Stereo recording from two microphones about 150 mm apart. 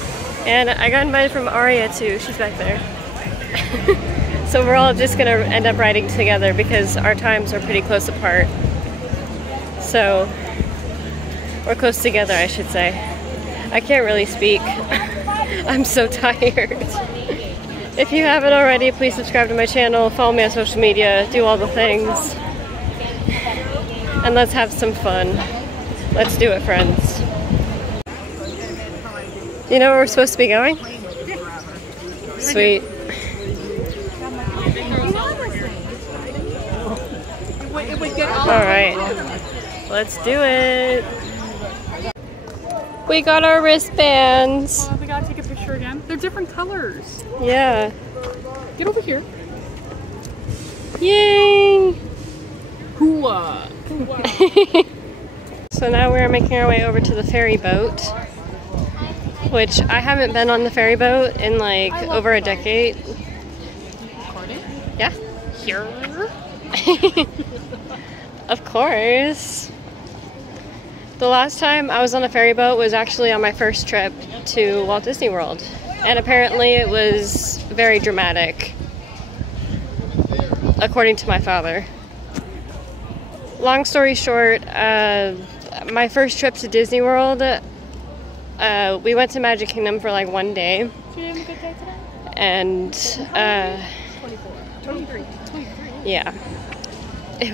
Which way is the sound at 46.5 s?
20° left (ahead or behind).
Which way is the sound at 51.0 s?
Centre (ahead or behind).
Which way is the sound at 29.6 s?
20° right (ahead or behind).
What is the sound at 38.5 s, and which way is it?
Speech, 10° right (ahead or behind).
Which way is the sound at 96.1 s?
15° right (ahead or behind).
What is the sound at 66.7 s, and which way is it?
Speech, 20° right (ahead or behind).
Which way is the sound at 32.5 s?
25° right (ahead or behind).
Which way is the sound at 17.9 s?
Centre (ahead or behind).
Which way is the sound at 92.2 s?
15° right (ahead or behind).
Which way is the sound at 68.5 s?
15° right (ahead or behind).